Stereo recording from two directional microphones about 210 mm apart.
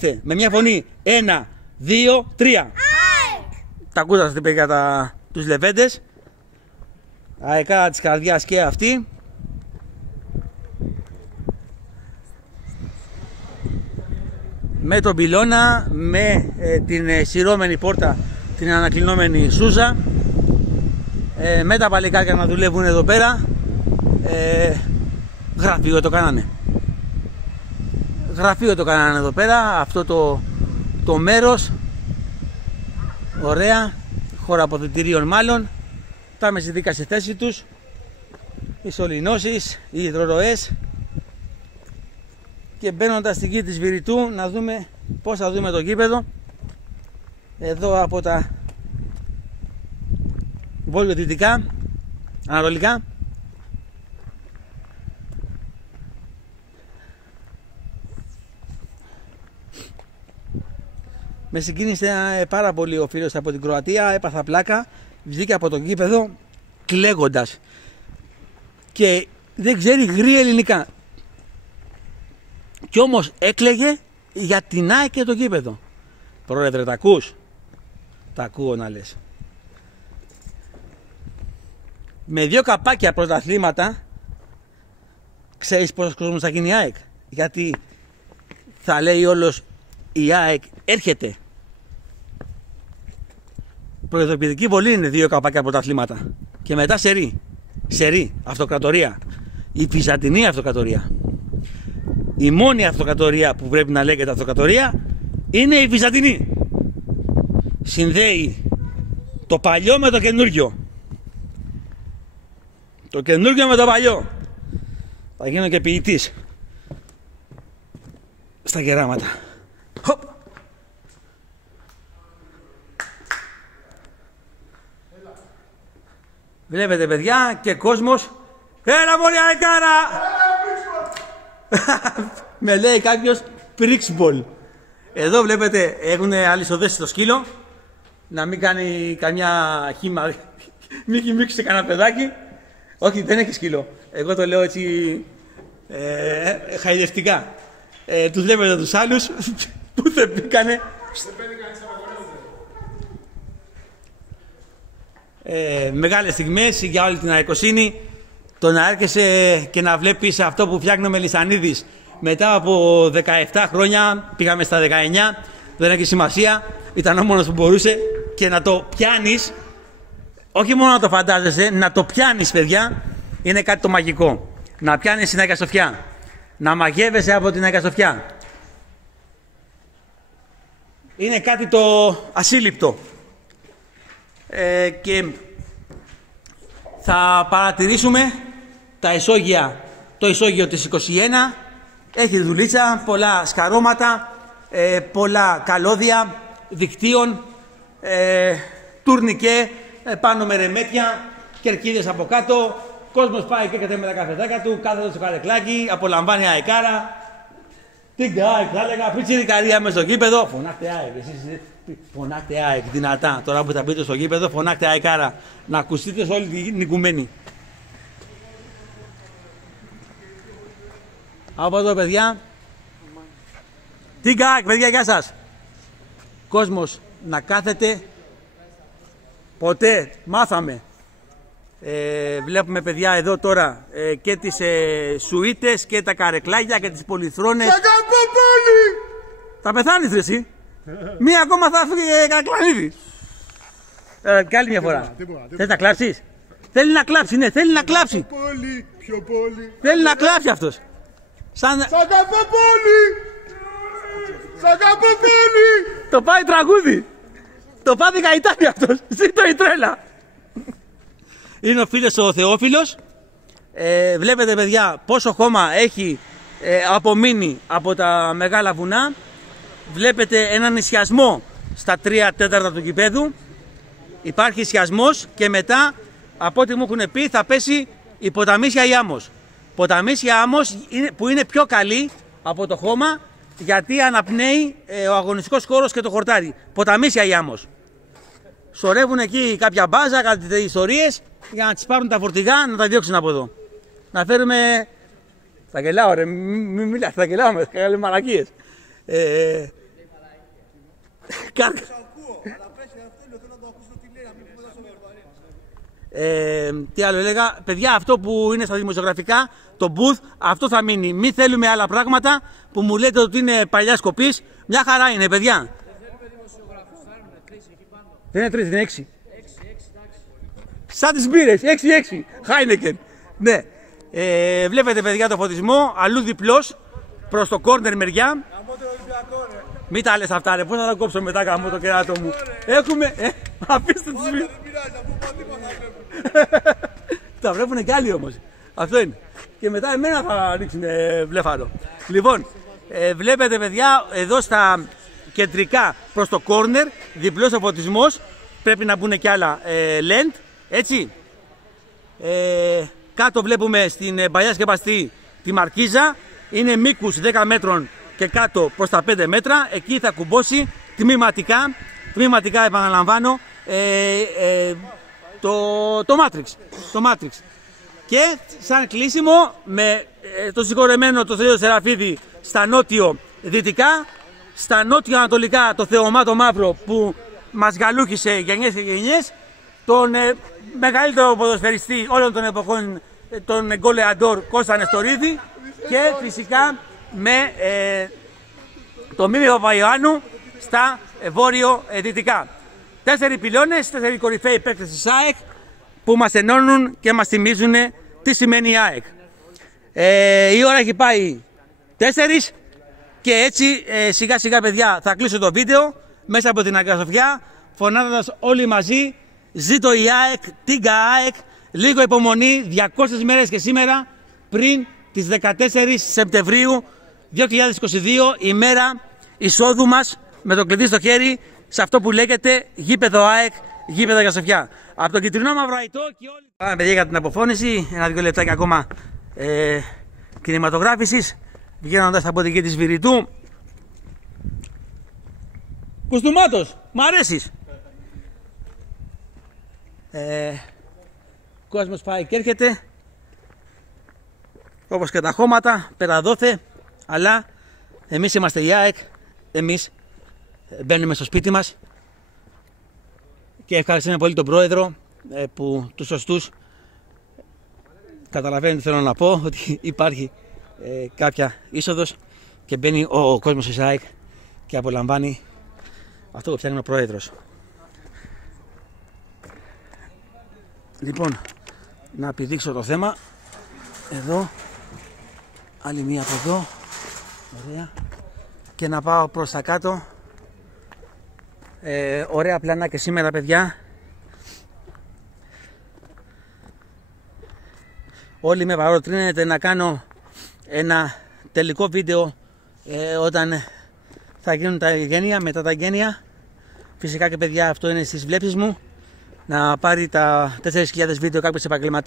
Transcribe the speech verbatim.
Με μια φωνή. Ένα, δύο, τρία. Τα ακούσατε παιδιά τα, τους λεβέντες. Αεκάρα της καρδιάς και αυτή. Με τον πυλώνα, με ε, την ε, σειρώμενη πόρτα, την ανακλεινόμενη σούζα, ε, με τα παλικάρια να δουλεύουν εδώ πέρα. ε, Γραφείο το κάνανε. Γραφείο το κάνανε εδώ πέρα, αυτό το, το μέρος. Ωραία, χώρα αποθετηρίων μάλλον. Τα μεσηδίκα σε θέση τους. Οι σωληνώσεις, οι υδροροές. Και μπαίνοντας στην γη της Βηρητού να δούμε πώς θα δούμε το γήπεδο. Εδώ από τα βορειοδυτικά, ανατολικά. Με συγκίνησε πάρα πολύ ο φίλος από την Κροατία, έπαθα πλάκα, βγήκε από το γήπεδο κλαίγοντας και δεν ξέρει γρή ελληνικά. Κι όμως έκλαιγε για την ΑΕΚ και το γήπεδο. Πρόεδρε, τα ακούς? Τα ακούω να λες. Με δύο καπάκια πρωταθλήματα, ξέρεις πόσος κόσμος θα γίνει η ΑΕΚ? Γιατί θα λέει όλος η ΑΕΚ έρχεται. Προεδροποιητική βολή είναι δύο καπάκια πρωταθλήματα. Και μετά σερί. Σερί, αυτοκρατορία. Η Βυζαντινή αυτοκρατορία. Η μόνη αυτοκρατορία που πρέπει να λέγεται αυτοκρατορία είναι η Βυζαντινή. Συνδέει το παλιό με το καινούργιο. Το καινούργιο με το παλιό. Θα γίνω και ποιητής στα κεράματα. Χοπ. Βλέπετε παιδιά και κόσμος. Έλα μωρή αεκάρα! Με λέει κάποιος πρίξμπολ. Εδώ βλέπετε έχουν αλυσοδέσει το σκύλο. Να μην κάνει καμιά χύμα. Μην χυμίξει κανένα παιδάκι. Όχι, δεν έχει σκύλο. Εγώ το λέω έτσι ε, χαϊδευτικά. Ε, τους βλέπετε τους άλλους που δεν μπήκανε. Ε, μεγάλες στιγμές για όλη την αεκοσύνη. Το να έρχεσαι και να βλέπεις αυτό που φτιάχνει ο Μελισσανίδης μετά από δεκαεπτά χρόνια, πήγαμε στα δεκαεννιά, δεν έχει σημασία, ήταν ο μόνος που μπορούσε, και να το πιάνεις, όχι μόνο να το φαντάζεσαι, να το πιάνεις παιδιά, είναι κάτι το μαγικό. Να πιάνεις την Αγία Σοφιά, να μαγεύεσαι από την Αγία Σοφιά. Είναι κάτι το ασύλληπτο. Ε, και θα παρατηρήσουμε τα ισόγεια, το ισόγειο της είκοσι ένα. Έχει δουλίτσα, πολλά σκαρώματα, ε, πολλά καλώδια, δικτύων, ε, τουρνικέ, ε, πάνω με ρεμέτια, κερκίδες από κάτω. Κόσμος πάει και κατέβει με τα καφεδάκια του, κάθεται στο καρεκλάκι, απολαμβάνει αεκάρα. Τι ΑΕΚ, θα έλεγα, πιτσιρικαρία μες στο γήπεδο. Φωνάχτε ΑΕΚ, εσείς φωνάχτε ΑΕΚ δυνατά. Τώρα που θα μπείτε στο γήπεδο, φωνάχτε αεκάρα. Να ακουστείτε σε όλη την οικουμένη. Από εδώ παιδιά. Τι ΑΕΚ, παιδιά, γεια σας. Κόσμος να κάθεται. Ποτέ, μάθαμε. Ε, βλέπουμε παιδιά εδώ τώρα ε, και τις ε, σουίτες και τα καρεκλάγια και τις πολυθρόνες. Θα αγαπώ πολύ! Θα πεθάνεις ρε εσύ. Μία ακόμα θα φύγει καρεκλανίδι. Ε, και άλλη μια φορά. Θες να κλάψεις? Θέλει να κλάψει, ναι, θέλει να κλάψει. Πολύ, πιο πολύ. Θέλει να κλάψει αυτός. Σαν... Σ' αγαπώ πολύ! Σ' αγαπώ πολύ! Το πάει τραγούδι. Το πάει γαϊτάνι αυτός. Ζήτω η τρέλα. Είναι ο φίλος ο Θεόφιλος. Ε, βλέπετε παιδιά πόσο χώμα έχει ε, απομείνει από τα μεγάλα βουνά. Βλέπετε έναν ισιασμό στα τρία τέταρτα του γηπέδου. Υπάρχει ισιασμός και μετά από ό,τι μου έχουν πει θα πέσει η ποταμίσια η άμμος. Ποταμίσια άμμος που είναι πιο καλή από το χώμα γιατί αναπνέει ε, ο αγωνιστικός χώρος και το χορτάρι. Ποταμίσια η άμμος. Σωρεύουν εκεί κάποια μπάζα, κάτι ιστορίες για να τις πάρουν τα φορτηγά να τα διώξουν από εδώ. Να φέρουμε. Θα γελάω, ρε, μην μιλάς, θα γελάω με καλές μαλακίες. Ε... ε, τι άλλο έλεγα, παιδιά, αυτό που είναι στα δημοσιογραφικά, το booth, αυτό θα μείνει. Μην θέλουμε άλλα πράγματα που μου λέτε ότι είναι παλιά σκοπής. Μια χαρά είναι, παιδιά. Δεν είναι τρεις, είναι έξι. Σαν τις μπύρες, έξι έξι. Χάινεκεν. Ναι. Ε, βλέπετε παιδιά το φωτισμό, αλλού διπλός, προς το κόρνερ μεριά. Μην τα λες αυτά ρε, πώς θα τα κόψω μετά γαμώ το κεράτο μου. Έχουμε, ε, αφήστε τις μπύρες. Τα βλέπουνε κι άλλοι όμως. Αυτό είναι. Και μετά εμένα θα ρίξουν ε, βλέφαρο. Λοιπόν, ε, βλέπετε παιδιά, εδώ στα κεντρικά προς το κόρνερ, διπλός ο φωτισμός. Πρέπει να μπουν κι άλλα ε, led, έτσι. Ε, κάτω βλέπουμε στην ε, παλιά σκεπαστή τη μαρκίζα. Είναι μήκους δέκα μέτρων και κάτω προς τα πέντε μέτρα. Εκεί θα κουμπώσει τμήματικά, τμήματικά επαναλαμβάνω, ε, ε, το, το Matrix. Το Matrix. Και σαν κλείσιμο με ε, το συγχωρεμένο το Στέλιο Σεραφίδη στα νότιο-δυτικά, στα νότιο-ανατολικά το Θεομά το Μαύρο που μας γαλούχησε γενιές και γενιές, τον ε, μεγαλύτερο ποδοσφαιριστή όλων των εποχών, τον γκολεαντόρ Κώστα Νεστορίδη, και φυσικά με ε, το Μίμη Παπαϊωάννου στα ε, βόρειο-δυτικά. Τέσσερις πυλώνες, τέσσερις κορυφαίοι παίκτες της ΑΕΚ που μας ενώνουν και μας θυμίζουν τι σημαίνει η ΑΕΚ. Ε, η ώρα έχει πάει τέσσερις και έτσι ε, σιγά σιγά παιδιά θα κλείσω το βίντεο μέσα από την Αγία Σοφιά, φωνάζοντας όλοι μαζί ζήτω η ΑΕΚ, τίγκα ΑΕΚ, λίγο υπομονή, διακόσιες μέρες και σήμερα πριν τις δεκατέσσερις Σεπτεμβρίου δύο χιλιάδες είκοσι δύο, η μέρα εισόδου μας με το κλειδί στο χέρι σε αυτό που λέγεται γήπεδο ΑΕΚ, γήπεδο Αγία Σοφιά. Από τον κυτρινό μαύρο αϊτό και όλοι. Πάμε παιδιά για την αποφώνηση, ένα-δύο λεπτάκια ακόμα ε, κινηματογράφησης, βγαίνοντας από την γη της Βηρητού. Κουστούμάτος, μ' αρέσεις. Ε, κόσμος πάει και έρχεται, όπως και τα χώματα, πέρα δόθε, αλλά εμείς είμαστε η ΑΕΚ, εμείς μπαίνουμε στο σπίτι μας και ευχαριστούμε πολύ τον πρόεδρο ε, που τους σωστούς καταλαβαίνετε τι θέλω να πω, ότι υπάρχει ε, κάποια είσοδος και μπαίνει ο, ο κόσμος της ΑΕΚ και απολαμβάνει αυτό που φτιάχνει ο πρόεδρος. Λοιπόν, να επιδείξω το θέμα. Εδώ, άλλη μία από εδώ, ωραία, και να πάω προς τα κάτω. Ε, ωραία πλάνα και σήμερα παιδιά. Όλοι με παροτρύνετε να κάνω ένα τελικό βίντεο ε, όταν θα γίνουν τα γένεια, μετά τα γένεια. Φυσικά και παιδιά αυτό είναι στις βλέψεις μου. Να πάρει τα τέσσερις χιλιάδες βίντεο κάποιος επαγγελματίας.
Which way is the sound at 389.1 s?
5° left (ahead or behind).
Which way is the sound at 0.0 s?
25° right (ahead or behind).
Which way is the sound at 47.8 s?
20° right (ahead or behind).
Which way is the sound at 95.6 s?
20° right (ahead or behind).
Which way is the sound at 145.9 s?
30° right (ahead or behind).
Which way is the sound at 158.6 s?
15° right (ahead or behind).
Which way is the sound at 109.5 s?
30° right (ahead or behind).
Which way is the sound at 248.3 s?
60° left (ahead or behind).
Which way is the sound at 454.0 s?
25° right (ahead or behind).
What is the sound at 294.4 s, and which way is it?
Speech, 25° right (ahead or behind).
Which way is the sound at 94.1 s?
25° right (ahead or behind).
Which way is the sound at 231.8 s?
5° left (ahead or behind).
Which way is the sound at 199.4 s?
15° right (ahead or behind).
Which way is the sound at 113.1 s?
25° right (ahead or behind).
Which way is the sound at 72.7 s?
40° right (ahead or behind).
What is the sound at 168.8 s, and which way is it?
Speech, 35° right (ahead or behind).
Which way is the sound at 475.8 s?
25° left (ahead or behind).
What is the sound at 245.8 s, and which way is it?
A man's voice, 10° left (ahead or behind).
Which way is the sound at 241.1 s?
15° left (ahead or behind).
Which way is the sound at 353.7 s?
20° right (ahead or behind).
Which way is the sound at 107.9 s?
25° right (ahead or behind).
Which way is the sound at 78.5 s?
35° right (ahead or behind).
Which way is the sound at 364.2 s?
25° right (ahead or behind).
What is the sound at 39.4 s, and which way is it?
Speech, 20° right (ahead or behind).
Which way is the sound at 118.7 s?
30° right (ahead or behind).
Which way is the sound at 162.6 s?
40° right (ahead or behind).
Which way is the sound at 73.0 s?
25° right (ahead or behind).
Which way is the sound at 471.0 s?
20° left (ahead or behind).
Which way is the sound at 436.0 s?
35° left (ahead or behind).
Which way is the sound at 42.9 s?
15° right (ahead or behind).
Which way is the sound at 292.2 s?
25° right (ahead or behind).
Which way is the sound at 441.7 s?
25° left (ahead or behind).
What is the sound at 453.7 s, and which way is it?
Speech, 40° right (ahead or behind).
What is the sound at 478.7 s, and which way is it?
Speech, 20° left (ahead or behind).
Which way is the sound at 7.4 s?
20° right (ahead or behind).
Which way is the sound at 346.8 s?
20° right (ahead or behind).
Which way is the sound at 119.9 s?
5° right (ahead or behind).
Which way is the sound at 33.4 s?
15° right (ahead or behind).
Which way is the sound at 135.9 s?
20° right (ahead or behind).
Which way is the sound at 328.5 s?
55° left (ahead or behind).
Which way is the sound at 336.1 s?
10° left (ahead or behind).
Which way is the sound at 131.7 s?
15° left (ahead or behind).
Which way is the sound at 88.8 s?
15° right (ahead or behind).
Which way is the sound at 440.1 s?
10° left (ahead or behind).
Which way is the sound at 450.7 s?
25° right (ahead or behind).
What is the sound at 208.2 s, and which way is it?
A man's voice, 35° right (ahead or behind).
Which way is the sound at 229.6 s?
15° left (ahead or behind).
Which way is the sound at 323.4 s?
Centre (ahead or behind).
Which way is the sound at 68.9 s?
20° right (ahead or behind).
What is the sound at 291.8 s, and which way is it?
A man's voice, 40° right (ahead or behind).